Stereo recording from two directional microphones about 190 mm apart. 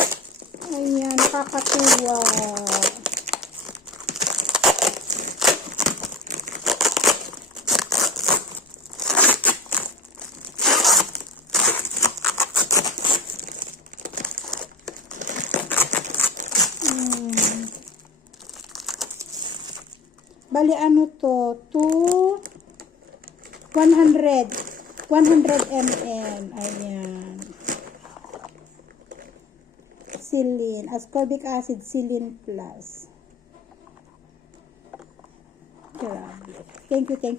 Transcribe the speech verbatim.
Ayan, nakakatuwa. Bali, ano to? two, one hundred. one hundred milliliters. Ayan. Silin. Ascorbic acid, Silin plus. Grabe. Thank you, thank you.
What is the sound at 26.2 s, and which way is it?
A child's voice, 50° right (ahead or behind).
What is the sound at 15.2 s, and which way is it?
Crushing, 40° right (ahead or behind).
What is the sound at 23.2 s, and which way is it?
Crumpling, 50° right (ahead or behind).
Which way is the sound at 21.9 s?
45° right (ahead or behind).